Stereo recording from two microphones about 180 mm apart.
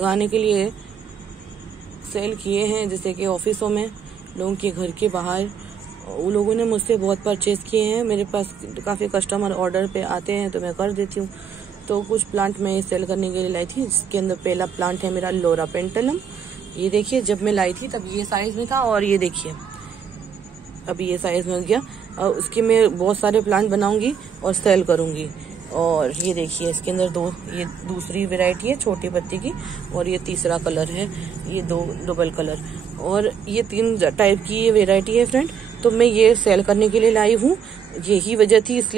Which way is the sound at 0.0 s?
5° right (ahead or behind).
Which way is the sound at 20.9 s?
10° right (ahead or behind).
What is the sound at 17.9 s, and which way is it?
A woman's voice, 20° right (ahead or behind).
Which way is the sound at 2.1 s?
5° right (ahead or behind).